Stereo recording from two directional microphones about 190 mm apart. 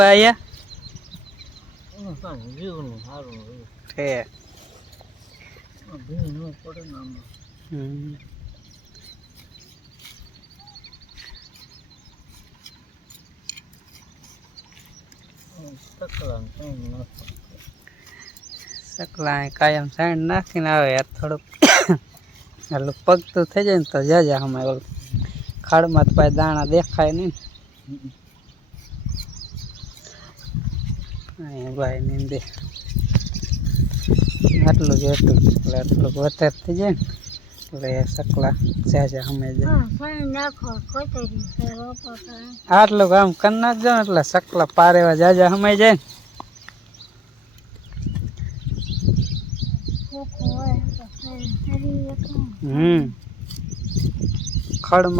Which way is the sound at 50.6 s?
10° left (ahead or behind).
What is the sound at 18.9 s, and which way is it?
Speech, 15° right (ahead or behind).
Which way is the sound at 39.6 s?
15° left (ahead or behind).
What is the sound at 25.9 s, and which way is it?
Speech, 20° right (ahead or behind).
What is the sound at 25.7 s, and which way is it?
Speech, 5° right (ahead or behind).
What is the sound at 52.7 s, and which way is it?
Speech, centre (ahead or behind).